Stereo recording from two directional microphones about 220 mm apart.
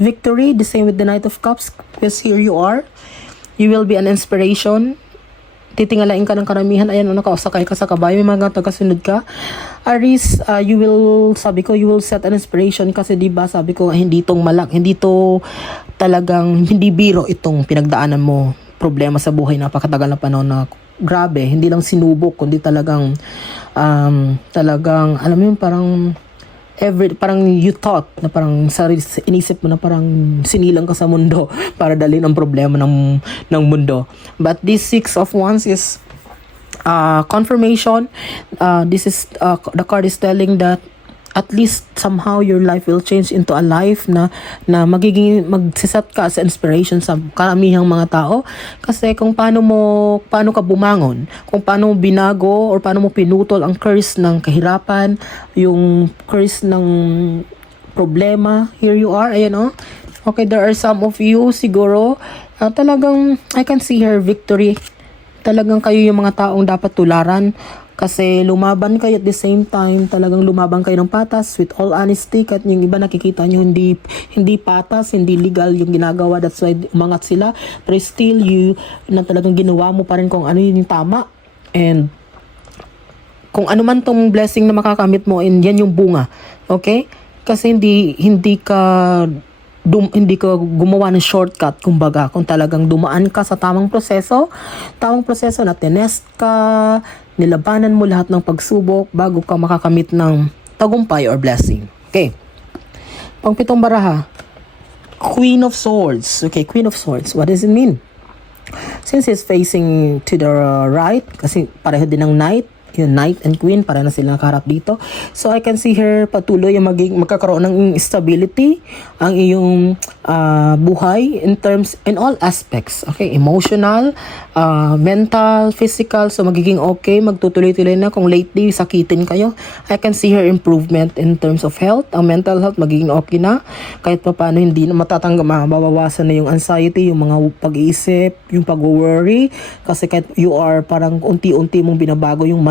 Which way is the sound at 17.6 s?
5° right (ahead or behind).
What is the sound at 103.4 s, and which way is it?
Speech, centre (ahead or behind).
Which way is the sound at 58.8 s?
15° left (ahead or behind).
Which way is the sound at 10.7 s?
45° left (ahead or behind).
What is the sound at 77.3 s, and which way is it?
Speech, 75° left (ahead or behind).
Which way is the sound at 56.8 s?
55° left (ahead or behind).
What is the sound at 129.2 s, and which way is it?
Speech, 15° right (ahead or behind).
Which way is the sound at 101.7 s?
5° right (ahead or behind).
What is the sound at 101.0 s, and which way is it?
Speech, 15° right (ahead or behind).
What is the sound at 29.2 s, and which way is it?
Speech, 70° left (ahead or behind).